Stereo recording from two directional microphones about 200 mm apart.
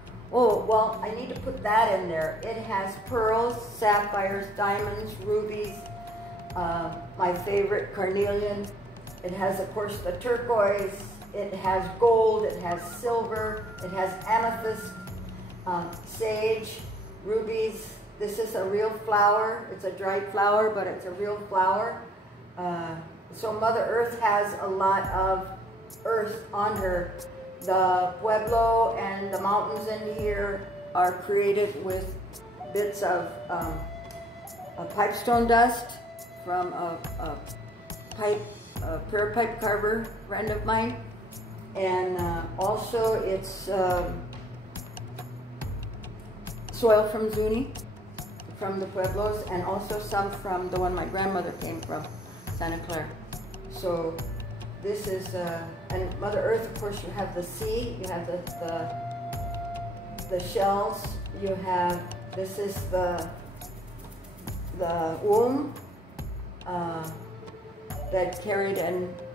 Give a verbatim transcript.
Oh, well, I need to put that in there. It has pearls, sapphires, diamonds, rubies, uh, my favorite, carnelian. It has, of course, the turquoise. It has gold. It has silver. It has amethyst, uh, sage, rubies. This is a real flower. It's a dried flower, but it's a real flower. Uh, so Mother Earth has a lot of earth on her. The Pueblo and the mountains in here are created with bits of um, a pipestone dust from a, a pipe, a prayer pipe carver friend of mine. And uh, also it's uh, soil from Zuni, from the Pueblos, and also some from the one my grandmother came from, Santa Clara. So this is, uh, and Mother Earth, of course, you have the sea, you have the, the, the shells, you have, this is the, the womb uh, that carried and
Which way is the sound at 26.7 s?
Centre (ahead or behind).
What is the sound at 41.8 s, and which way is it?
Speech, 15° left (ahead or behind).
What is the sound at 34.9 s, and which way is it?
A woman's voice, 15° left (ahead or behind).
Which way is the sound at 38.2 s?
20° left (ahead or behind).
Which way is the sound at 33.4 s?
Centre (ahead or behind).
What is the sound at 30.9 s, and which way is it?
A woman's voice, 20° left (ahead or behind).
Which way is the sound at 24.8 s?
10° left (ahead or behind).